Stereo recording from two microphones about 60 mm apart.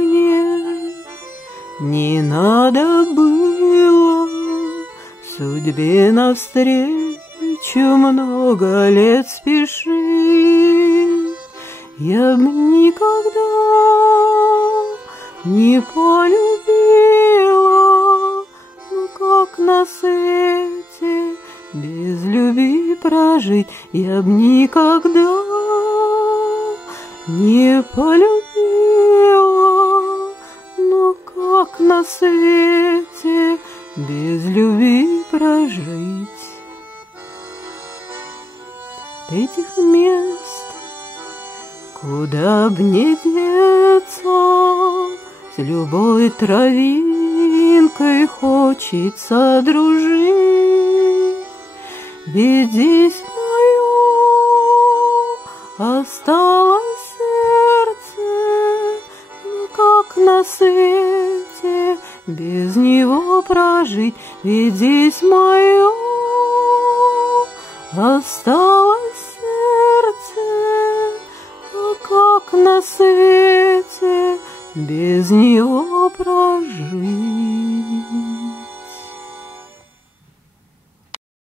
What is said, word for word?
Не надо было судьбе навстречу много лет спешить. Я б никогда не полюбила, ну как на свете без любви прожить. Я б никогда не полюбила, ну как на свете без любви прожить. Этих мест куда б не деться, с любой травинкой хочется дружить. Ведь здесь мое осталось сердце, ну как на свете без него прожить. Ведь здесь мое осталось сердце, а как на свете без него прожить.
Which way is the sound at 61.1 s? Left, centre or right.
Left.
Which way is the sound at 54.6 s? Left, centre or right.
Right.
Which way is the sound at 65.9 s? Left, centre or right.
Centre.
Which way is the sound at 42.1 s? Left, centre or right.
Left.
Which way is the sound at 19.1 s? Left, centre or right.
Left.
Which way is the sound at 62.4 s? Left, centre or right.
Left.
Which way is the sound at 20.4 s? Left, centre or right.
Left.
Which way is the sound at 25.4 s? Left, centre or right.
Centre.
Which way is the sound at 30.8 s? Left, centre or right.
Left.